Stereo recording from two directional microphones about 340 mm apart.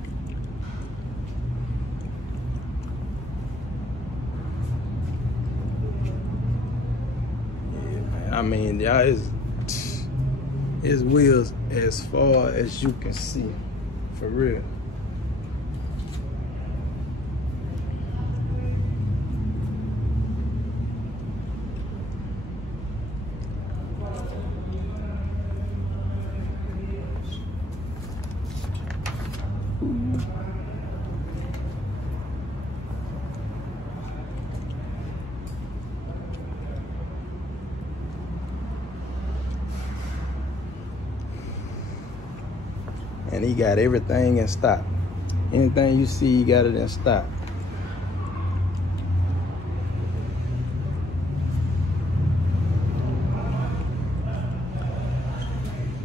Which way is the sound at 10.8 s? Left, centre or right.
Left.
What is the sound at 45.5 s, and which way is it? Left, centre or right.
Speech, centre.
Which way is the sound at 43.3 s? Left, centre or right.
Centre.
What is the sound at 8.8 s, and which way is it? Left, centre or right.
Speech, centre.